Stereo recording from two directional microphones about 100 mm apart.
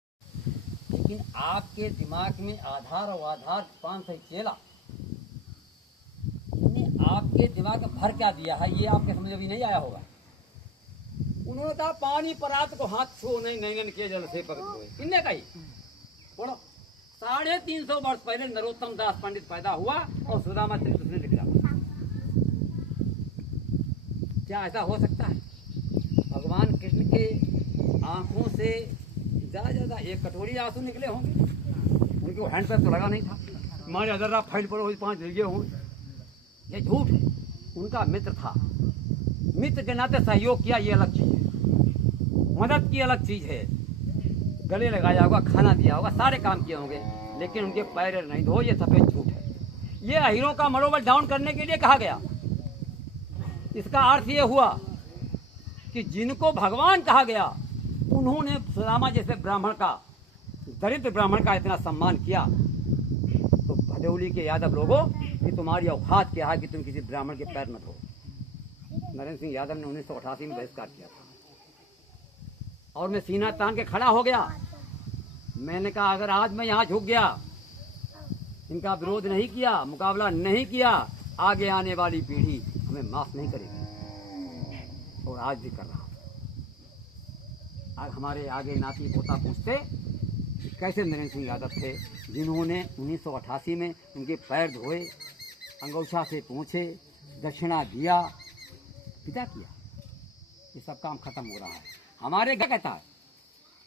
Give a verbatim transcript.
लेकिन आपके दिमाग में आधार और आधार पाँच सौ चेला आपके दिमाग में भर क्या दिया है ये आपके समझ भी नहीं आया होगा। उन्होंने कहा पानी परात को हाथ छो नहीं नैनन के जल से पकड़ हुए। इनने कही बोलो साढ़े तीन सौ वर्ष पहले नरोत्तम दास पंडित पैदा हुआ और सुदामा चरित्र उसने लिख डाला। क्या ऐसा हो सकता है? भगवान कृष्ण के आंखों से ज्यादा ज्यादा एक कटोरी आंसू निकले होंगे, उनके हैंड पैर तो लगा नहीं था। हमारे अदर्रा फाइल पर पांच लिए होंगे, ये झूठ है। उनका मित्र था, मित्र के नाते सहयोग किया ये अलग चीज है, मदद की अलग चीज है। गले लगाया होगा, खाना दिया होगा, सारे काम किए होंगे, लेकिन उनके पैर नहीं धो, ये सफेद झूठ है। ये हीरो का मनोबल डाउन करने के लिए कहा गया। इसका अर्थ ये हुआ कि जिनको भगवान कहा गया उन्होंने सुदामा जैसे ब्राह्मण का, दरिद्र ब्राह्मण का इतना सम्मान किया। तो भदौली के यादव लोगों कि तुम्हारी औकात क्या है कि तुम किसी ब्राह्मण के पैर न धो। नरेंद्र सिंह यादव ने उन्नीस सौ अठासी में बहिष्कार किया था और मैं सीना तान के खड़ा हो गया। मैंने कहा अगर आज मैं यहाँ झुक गया, इनका विरोध नहीं किया, मुकाबला नहीं किया, आगे आने वाली पीढ़ी हमें माफ नहीं करेगी। और आज भी कर रहा हूँ। आज हमारे आगे नाती पोता पूछते कैसे नरेंद्र सिंह यादव थे जिन्होंने उन्नीस सौ अठासी में उनके पैर धोए, अंगूठा से पूछे, दक्षिणा दिया, पिता किया। ये सब काम खत्म हो रहा है। हमारे क्या कहता है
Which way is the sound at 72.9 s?
10° left (ahead or behind).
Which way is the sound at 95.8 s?
40° left (ahead or behind).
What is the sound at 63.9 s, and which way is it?
Speech, 25° left (ahead or behind).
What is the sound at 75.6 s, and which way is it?
Speech, 20° left (ahead or behind).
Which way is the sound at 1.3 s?
35° left (ahead or behind).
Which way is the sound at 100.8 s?
40° left (ahead or behind).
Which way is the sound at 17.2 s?
45° left (ahead or behind).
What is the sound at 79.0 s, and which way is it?
Speech, 10° left (ahead or behind).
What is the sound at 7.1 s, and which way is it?
Speech, 45° left (ahead or behind).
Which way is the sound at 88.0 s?
25° left (ahead or behind).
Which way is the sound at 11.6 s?
40° left (ahead or behind).